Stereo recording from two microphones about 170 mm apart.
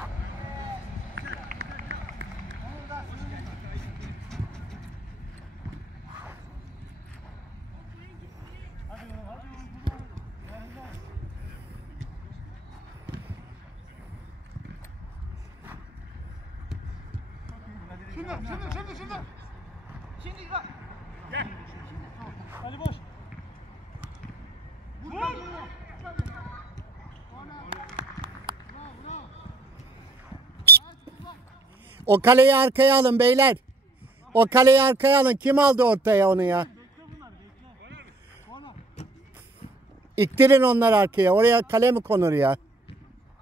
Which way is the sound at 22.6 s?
30° left (ahead or behind).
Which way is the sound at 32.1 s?
15° right (ahead or behind).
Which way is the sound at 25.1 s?
Centre (ahead or behind).